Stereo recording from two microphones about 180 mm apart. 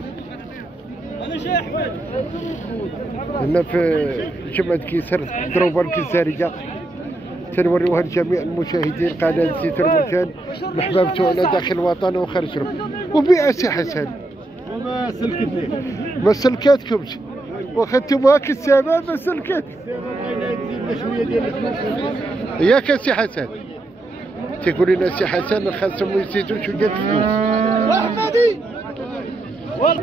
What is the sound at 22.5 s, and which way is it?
Speech, 5° left (ahead or behind).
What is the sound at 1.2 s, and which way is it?
Speech, 80° left.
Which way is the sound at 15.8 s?
20° left (ahead or behind).